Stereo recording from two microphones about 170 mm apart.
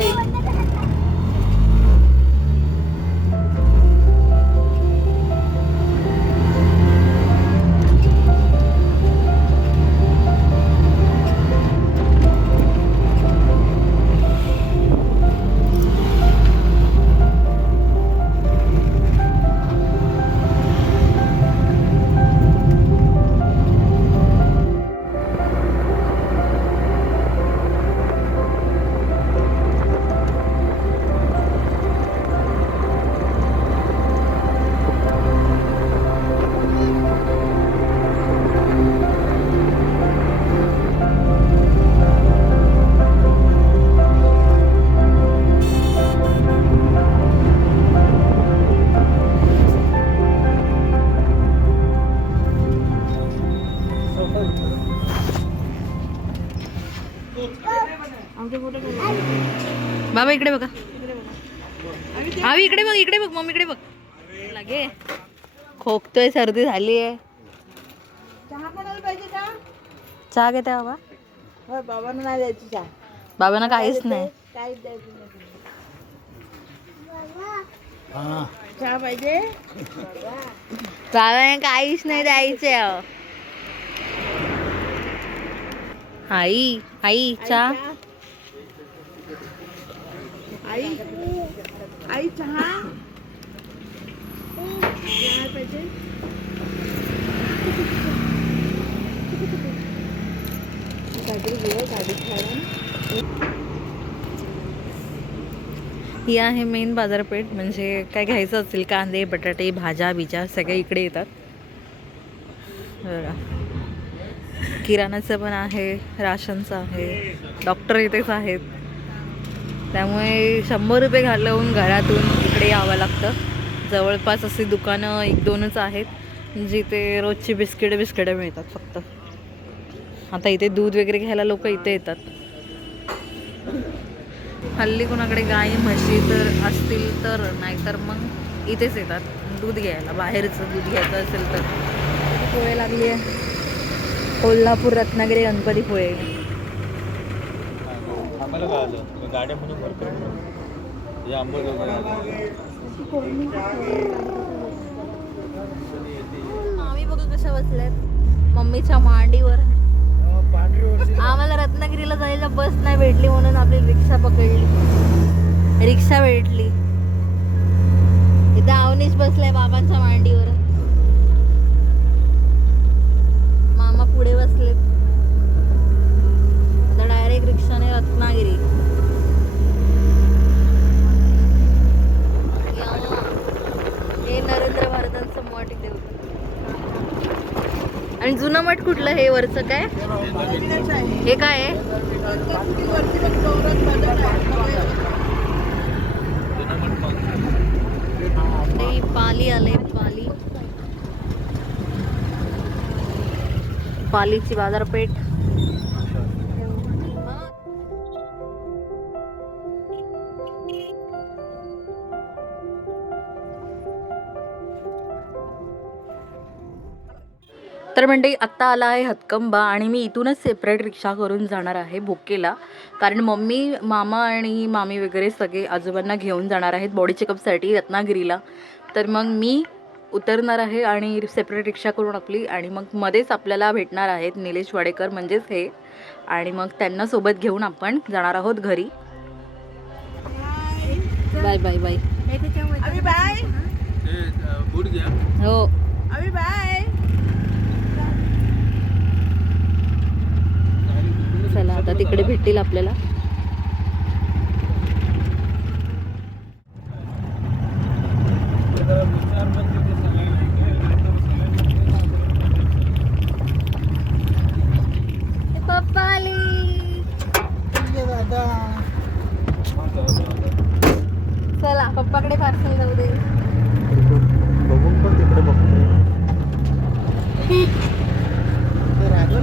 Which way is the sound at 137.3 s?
Centre (ahead or behind).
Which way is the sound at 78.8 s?
45° right (ahead or behind).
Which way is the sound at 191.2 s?
10° right (ahead or behind).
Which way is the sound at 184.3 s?
10° left (ahead or behind).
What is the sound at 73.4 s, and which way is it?
A woman's voice, centre (ahead or behind).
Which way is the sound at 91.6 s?
90° right.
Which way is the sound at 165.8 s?
55° right (ahead or behind).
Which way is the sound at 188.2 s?
15° right (ahead or behind).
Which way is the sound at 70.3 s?
20° left (ahead or behind).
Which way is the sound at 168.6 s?
50° right (ahead or behind).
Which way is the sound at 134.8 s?
Centre (ahead or behind).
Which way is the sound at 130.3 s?
Centre (ahead or behind).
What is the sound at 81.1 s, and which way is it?
A woman's voice, 5° right (ahead or behind).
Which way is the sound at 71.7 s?
40° right (ahead or behind).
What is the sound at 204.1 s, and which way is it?
Speech, 10° right (ahead or behind).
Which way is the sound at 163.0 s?
10° right (ahead or behind).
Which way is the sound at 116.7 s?
5° left (ahead or behind).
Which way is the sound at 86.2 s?
30° right (ahead or behind).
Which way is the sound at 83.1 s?
65° right (ahead or behind).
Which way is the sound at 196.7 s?
60° right (ahead or behind).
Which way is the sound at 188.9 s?
5° right (ahead or behind).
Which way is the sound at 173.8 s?
30° left (ahead or behind).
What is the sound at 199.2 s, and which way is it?
Speech, 45° left (ahead or behind).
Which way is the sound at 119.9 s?
10° right (ahead or behind).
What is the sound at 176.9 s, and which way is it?
Vehicle, 40° left (ahead or behind).